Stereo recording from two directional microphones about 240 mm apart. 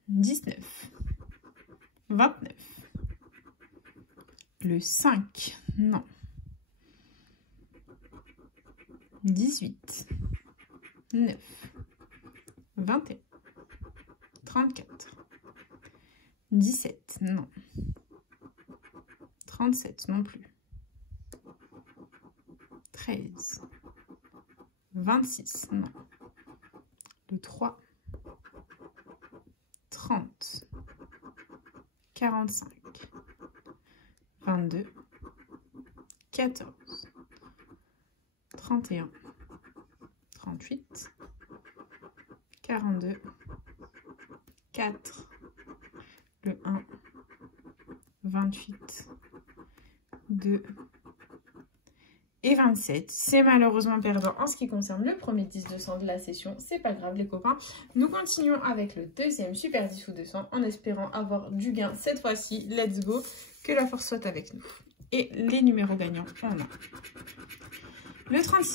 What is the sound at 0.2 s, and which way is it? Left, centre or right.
Speech, left.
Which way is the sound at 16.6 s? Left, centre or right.
Left.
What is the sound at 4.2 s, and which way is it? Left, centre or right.
Speech, left.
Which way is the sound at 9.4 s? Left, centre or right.
Left.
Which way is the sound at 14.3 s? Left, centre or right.
Left.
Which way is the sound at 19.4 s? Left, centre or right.
Left.